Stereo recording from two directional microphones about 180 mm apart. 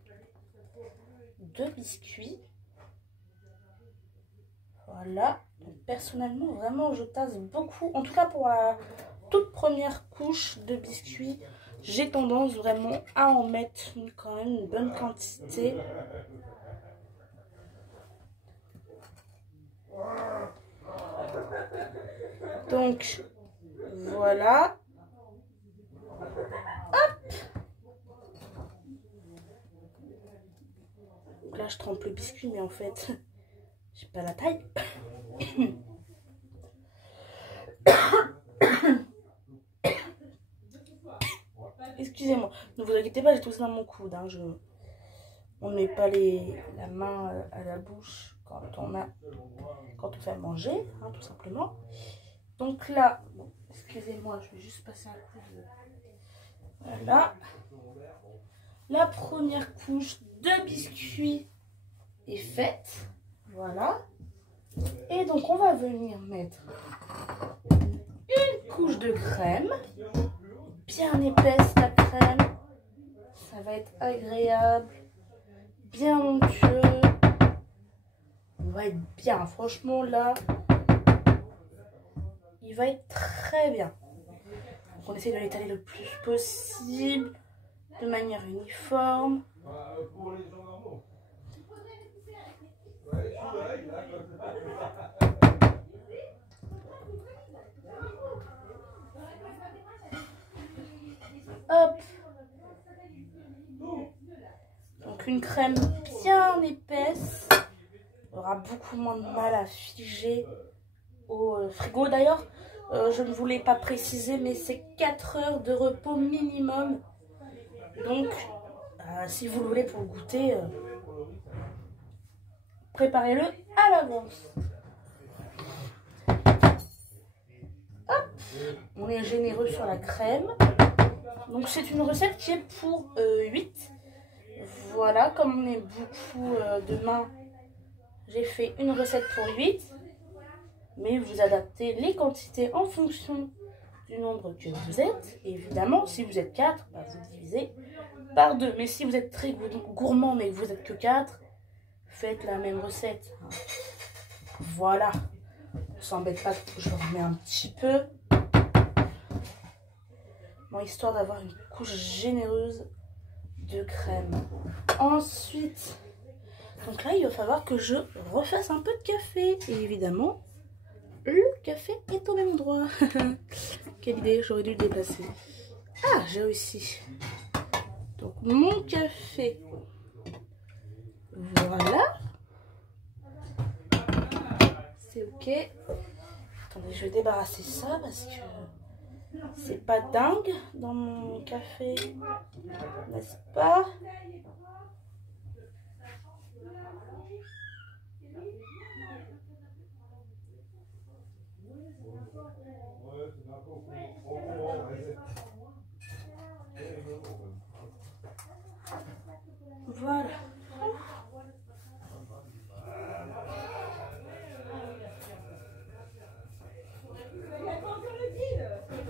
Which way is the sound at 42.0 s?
35° right (ahead or behind).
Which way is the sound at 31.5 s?
35° right (ahead or behind).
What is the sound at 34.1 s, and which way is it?
Speech, 35° right (ahead or behind).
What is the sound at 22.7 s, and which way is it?
Speech, 30° right (ahead or behind).